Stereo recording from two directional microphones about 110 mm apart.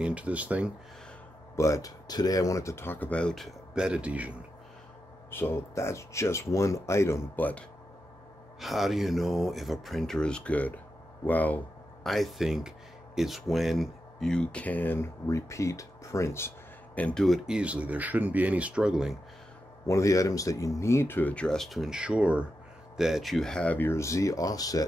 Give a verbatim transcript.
into this thing, but today I wanted to talk about bed adhesion. So that's just one item, but how do you know if a printer is good? Well, I think it's when you can repeat prints and do it easily. There shouldn't be any struggling. One of the items that you need to address to ensure that you have your Z offset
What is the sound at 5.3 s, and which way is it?
Speech, 20° left (ahead or behind).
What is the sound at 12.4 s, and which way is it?
Speech, 5° right (ahead or behind).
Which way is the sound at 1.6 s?
30° left (ahead or behind).